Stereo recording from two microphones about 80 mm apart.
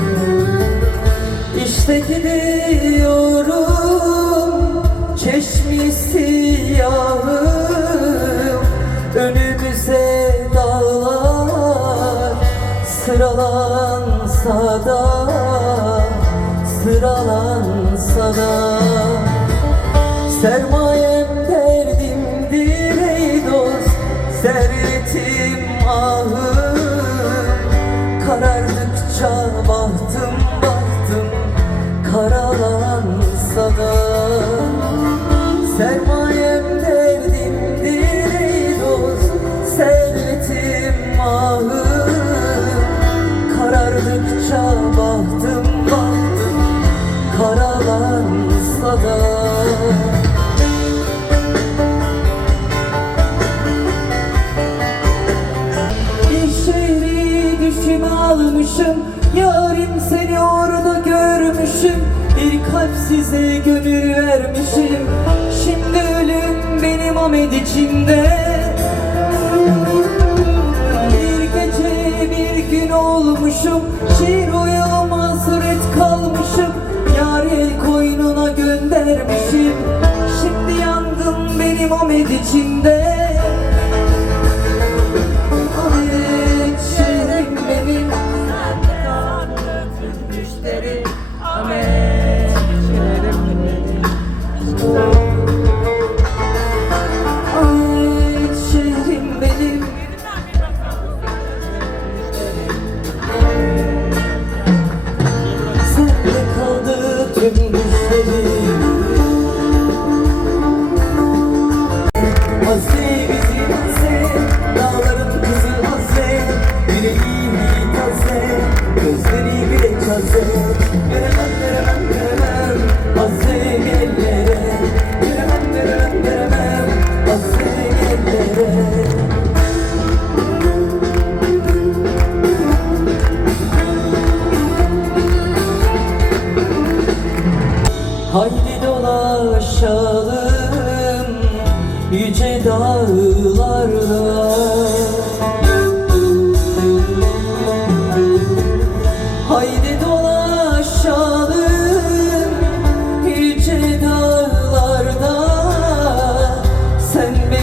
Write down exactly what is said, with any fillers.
İşte gidiyorum çeşmi siyahım, önümüze dağlar sıralansa da, sıralansa da. Sermayem derdimdir ey dost, servetim ahım. Karardıkça bahtım bahtım karalansa da. Sermayem derdimdir ey dost, servetim ahım. Karardıkça bahtım bahtım karalansa da. Almışım, yarim seni orada görmüşüm. Bir kalp size gönül vermişim. Şimdi ölüm benim amed içimde. Bir gece bir gün olmuşum, şiir uyalım hasret kalmışım. Yar el koynuna göndermişim. Şimdi yangın benim amed içimde. Haydi dolaşalım yüce dağlarda. Haydi dolaşalım yüce dağlarda. Sen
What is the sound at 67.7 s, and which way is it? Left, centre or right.
Music, centre.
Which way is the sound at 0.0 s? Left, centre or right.
Left.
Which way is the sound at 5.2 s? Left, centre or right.
Left.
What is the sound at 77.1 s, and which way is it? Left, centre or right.
Music, left.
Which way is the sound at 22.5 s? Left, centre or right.
Centre.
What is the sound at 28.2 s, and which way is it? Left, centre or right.
Music, left.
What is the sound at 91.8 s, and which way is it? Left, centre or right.
Music, right.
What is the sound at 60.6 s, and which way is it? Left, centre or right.
Music, centre.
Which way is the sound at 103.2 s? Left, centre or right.
Left.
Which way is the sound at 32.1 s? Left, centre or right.
Left.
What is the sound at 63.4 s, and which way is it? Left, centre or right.
Music, centre.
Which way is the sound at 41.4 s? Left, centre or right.
Centre.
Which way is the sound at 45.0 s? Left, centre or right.
Centre.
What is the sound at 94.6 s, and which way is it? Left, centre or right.
Music, centre.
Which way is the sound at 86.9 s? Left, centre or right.
Right.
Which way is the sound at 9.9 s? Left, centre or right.
Centre.